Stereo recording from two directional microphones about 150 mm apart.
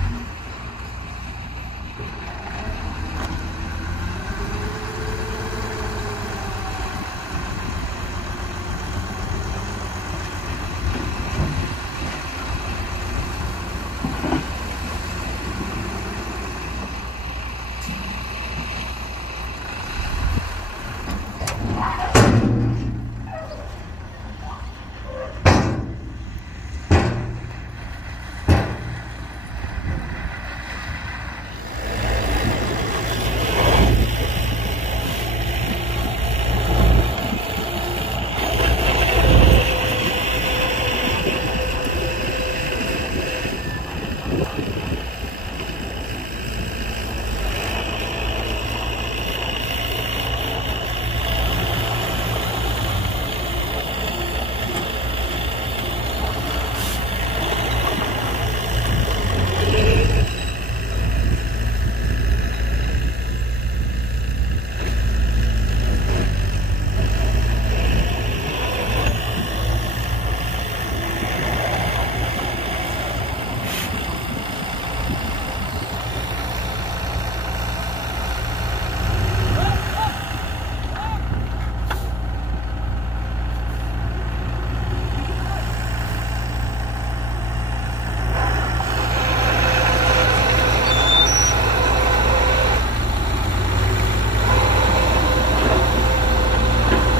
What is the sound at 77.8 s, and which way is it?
Vehicle, 25° right (ahead or behind).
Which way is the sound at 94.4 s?
30° right (ahead or behind).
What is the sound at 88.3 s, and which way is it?
Vehicle, 20° right (ahead or behind).